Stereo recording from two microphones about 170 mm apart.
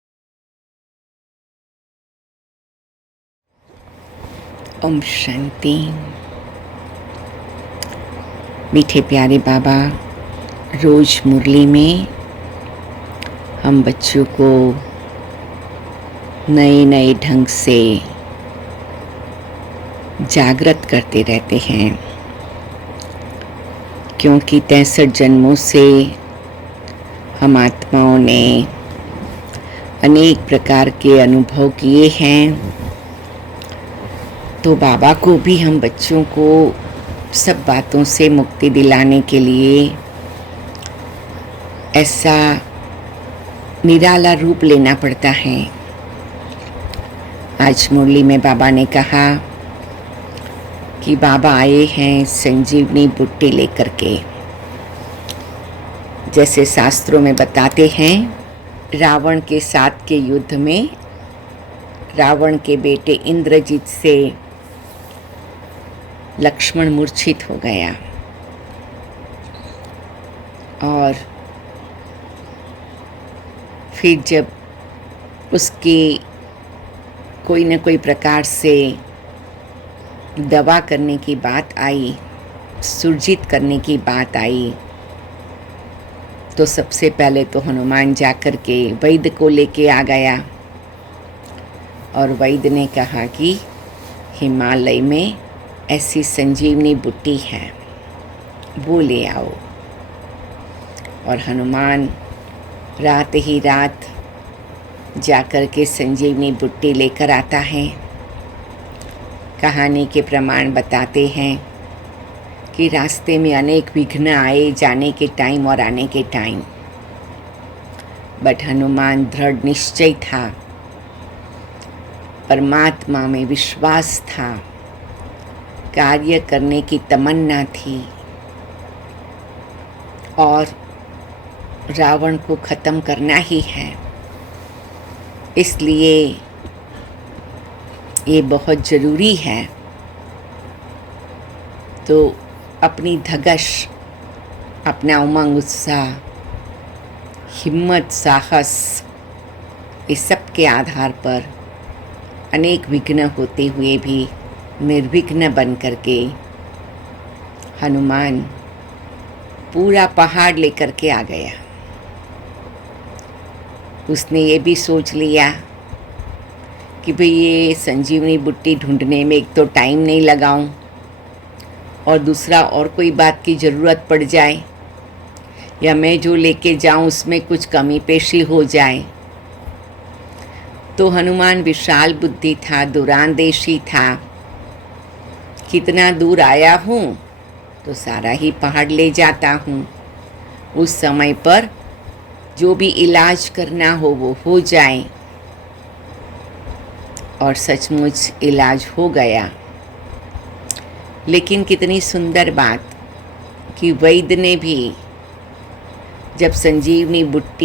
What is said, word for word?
ओम शांति। मीठे प्यारे बाबा, रोज़ मुरली में हम बच्चों को नए नए ढंग से जागृत करते रहते हैं, क्योंकि तैंसठ जन्मों से हम आत्माओं ने अनेक प्रकार के अनुभव किए हैं। तो बाबा को भी हम बच्चों को सब बातों से मुक्ति दिलाने के लिए ऐसा निराला रूप लेना पड़ता है। आज मुरली में बाबा ने कहा कि बाबा आए हैं संजीवनी बुट्टी लेकर के। जैसे शास्त्रों में बताते हैं, रावण के साथ के युद्ध में रावण के बेटे इंद्रजीत से लक्ष्मण मूर्छित हो गया और फिर जब उसकी कोई न कोई प्रकार से दवा करने की बात आई, सुरजित करने की बात आई, तो सबसे पहले तो हनुमान जाकर के वैद्य को लेके आ गया और वैद्य ने कहा कि हिमालय में ऐसी संजीवनी बुट्टी है, वो ले आओ। और हनुमान रात ही रात जाकर के संजीवनी बुट्टी लेकर आता है। कहानी के प्रमाण बताते हैं कि रास्ते में अनेक विघ्न आए, जाने के टाइम और आने के टाइम, बट हनुमान दृढ़ निश्चय था, परमात्मा में विश्वास था, कार्य करने की तमन्ना थी और रावण को ख़त्म करना ही है। इसलिए ये बहुत ज़रूरी है। तो अपनी धगश, अपना उमंग, उत्साह, हिम्मत, साहस, इस सब के आधार पर अनेक विघ्न होते हुए भी निर्विघ्न बन करके हनुमान पूरा पहाड़ लेकर के आ गया। उसने ये भी सोच लिया कि भाई ये संजीवनी बुट्टी ढूंढने में एक तो टाइम नहीं लगाऊं और दूसरा और कोई बात की ज़रूरत पड़ जाए या मैं जो लेके जाऊं उसमें कुछ कमी पेशी हो जाए। तो हनुमान विशाल बुद्धि था, दूरांदेशी था। कितना दूर आया हूँ तो सारा ही पहाड़ ले जाता हूँ, उस समय पर जो भी इलाज करना हो वो हो जाए। और सचमुच इलाज हो गया। लेकिन कितनी सुंदर बात कि वैद्य ने भी जब संजीवनी बुट्टी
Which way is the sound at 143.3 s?
45° right (ahead or behind).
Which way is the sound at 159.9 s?
60° right (ahead or behind).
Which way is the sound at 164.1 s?
45° right (ahead or behind).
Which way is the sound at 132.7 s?
85° right.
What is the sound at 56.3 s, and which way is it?
Speech, 50° right (ahead or behind).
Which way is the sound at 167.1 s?
55° right (ahead or behind).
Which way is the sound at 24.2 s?
40° right (ahead or behind).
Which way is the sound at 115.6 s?
60° right (ahead or behind).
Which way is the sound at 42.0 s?
45° right (ahead or behind).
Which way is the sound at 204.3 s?
55° right (ahead or behind).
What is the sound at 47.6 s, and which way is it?
Speech, 55° right (ahead or behind).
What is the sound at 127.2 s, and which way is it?
Speech, 75° right (ahead or behind).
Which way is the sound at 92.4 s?
60° right (ahead or behind).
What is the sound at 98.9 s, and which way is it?
Speech, 65° right (ahead or behind).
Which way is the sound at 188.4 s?
60° right (ahead or behind).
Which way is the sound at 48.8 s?
45° right (ahead or behind).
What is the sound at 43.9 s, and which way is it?
Speech, 55° right (ahead or behind).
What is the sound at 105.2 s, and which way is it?
Speech, 75° right (ahead or behind).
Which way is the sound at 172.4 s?
65° right (ahead or behind).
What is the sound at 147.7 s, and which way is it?
Speech, 45° right (ahead or behind).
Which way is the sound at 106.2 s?
80° right.